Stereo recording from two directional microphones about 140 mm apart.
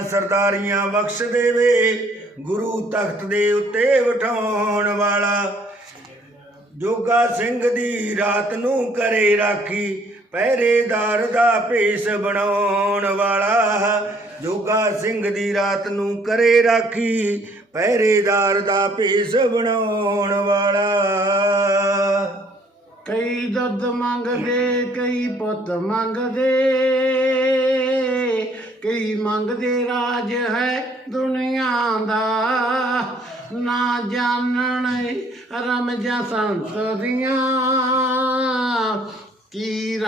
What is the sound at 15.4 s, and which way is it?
Mantra, centre (ahead or behind).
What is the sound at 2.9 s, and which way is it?
Mantra, 10° right (ahead or behind).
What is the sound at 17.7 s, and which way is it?
Mantra, 20° right (ahead or behind).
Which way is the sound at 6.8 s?
15° right (ahead or behind).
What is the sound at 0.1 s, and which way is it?
Mantra, 20° right (ahead or behind).